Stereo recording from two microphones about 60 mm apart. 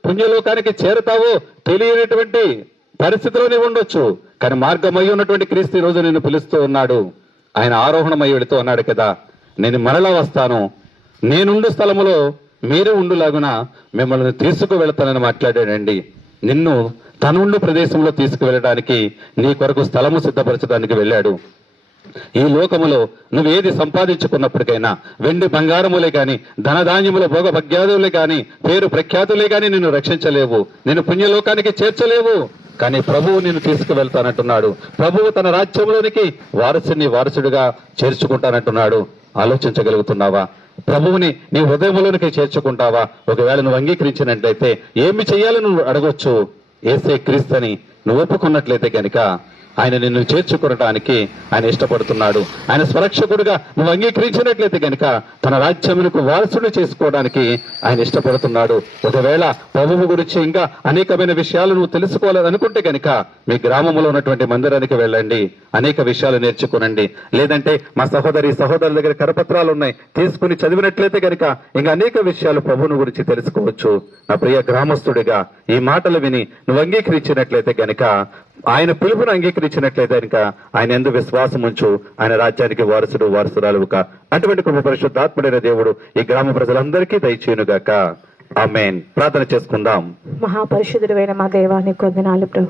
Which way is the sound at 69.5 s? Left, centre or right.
Right.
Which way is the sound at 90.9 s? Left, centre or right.
Centre.